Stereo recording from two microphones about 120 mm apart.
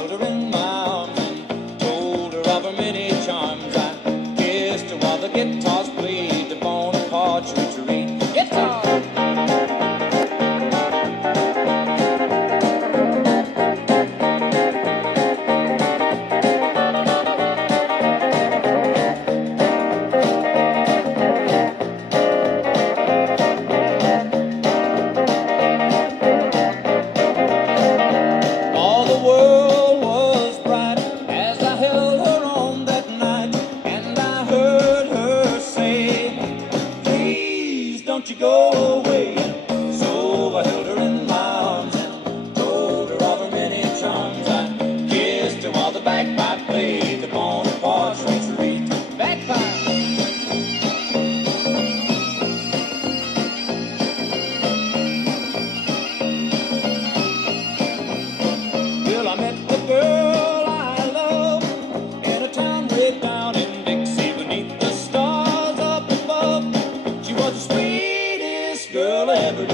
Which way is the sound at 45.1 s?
10° right (ahead or behind).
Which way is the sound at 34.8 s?
15° right (ahead or behind).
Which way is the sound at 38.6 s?
15° right (ahead or behind).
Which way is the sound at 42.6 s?
35° right (ahead or behind).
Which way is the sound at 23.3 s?
25° right (ahead or behind).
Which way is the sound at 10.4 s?
30° right (ahead or behind).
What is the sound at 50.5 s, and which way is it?
Bagpipes, 45° right (ahead or behind).